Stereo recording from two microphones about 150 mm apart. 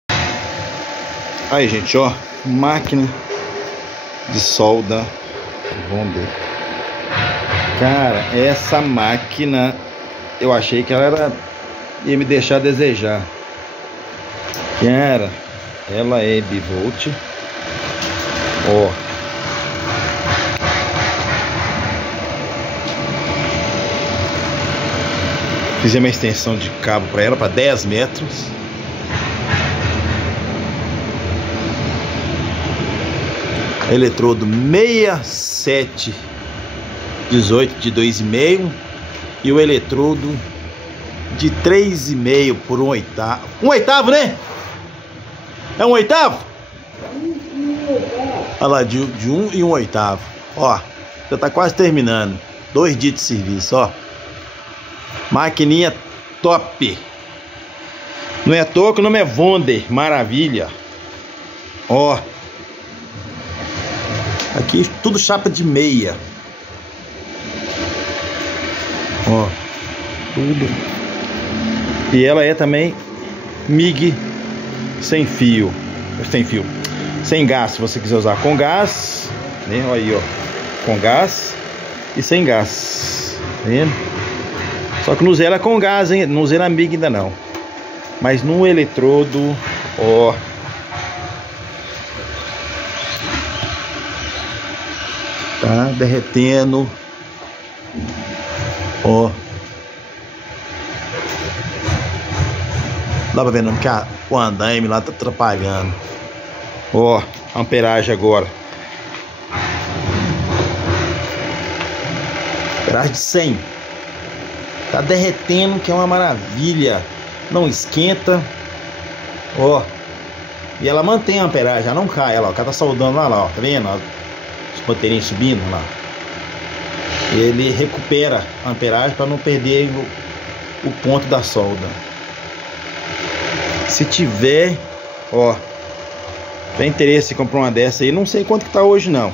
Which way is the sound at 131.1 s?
35° left (ahead or behind).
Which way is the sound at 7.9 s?
15° right (ahead or behind).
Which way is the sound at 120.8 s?
30° left (ahead or behind).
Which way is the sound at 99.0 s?
Centre (ahead or behind).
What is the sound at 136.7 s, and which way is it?
Speech, 10° left (ahead or behind).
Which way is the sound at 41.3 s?
Centre (ahead or behind).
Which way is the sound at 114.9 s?
30° left (ahead or behind).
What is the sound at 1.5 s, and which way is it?
Speech, 10° right (ahead or behind).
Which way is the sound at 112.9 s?
25° left (ahead or behind).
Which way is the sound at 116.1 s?
30° left (ahead or behind).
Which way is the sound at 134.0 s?
10° left (ahead or behind).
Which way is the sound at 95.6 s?
10° right (ahead or behind).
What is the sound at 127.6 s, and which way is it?
Speech, 35° left (ahead or behind).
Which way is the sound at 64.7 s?
15° left (ahead or behind).